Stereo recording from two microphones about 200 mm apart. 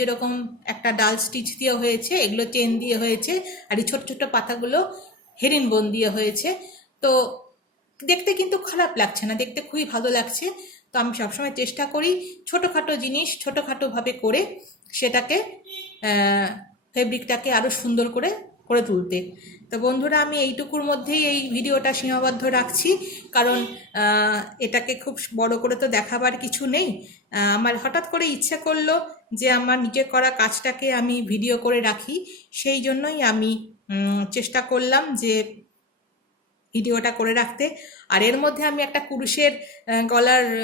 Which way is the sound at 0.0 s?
45° left (ahead or behind).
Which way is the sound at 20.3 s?
50° left (ahead or behind).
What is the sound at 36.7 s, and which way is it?
Speech, 50° left (ahead or behind).